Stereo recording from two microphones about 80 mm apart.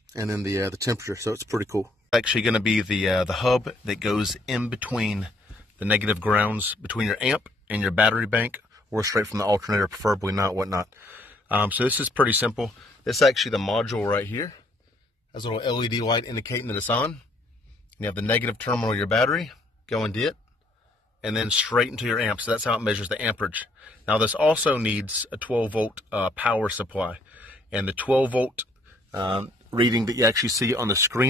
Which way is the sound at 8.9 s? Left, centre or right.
Right.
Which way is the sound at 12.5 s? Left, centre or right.
Centre.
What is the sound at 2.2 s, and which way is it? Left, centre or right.
Speech, centre.